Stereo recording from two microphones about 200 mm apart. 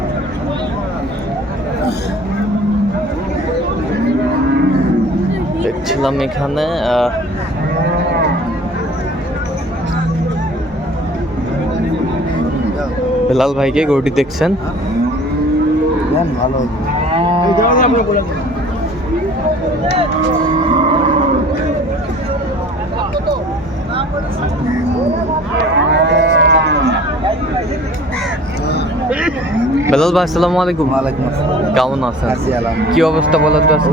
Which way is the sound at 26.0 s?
65° right (ahead or behind).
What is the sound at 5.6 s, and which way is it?
Speech, centre (ahead or behind).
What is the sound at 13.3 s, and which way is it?
Speech, centre (ahead or behind).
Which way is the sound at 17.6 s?
45° left (ahead or behind).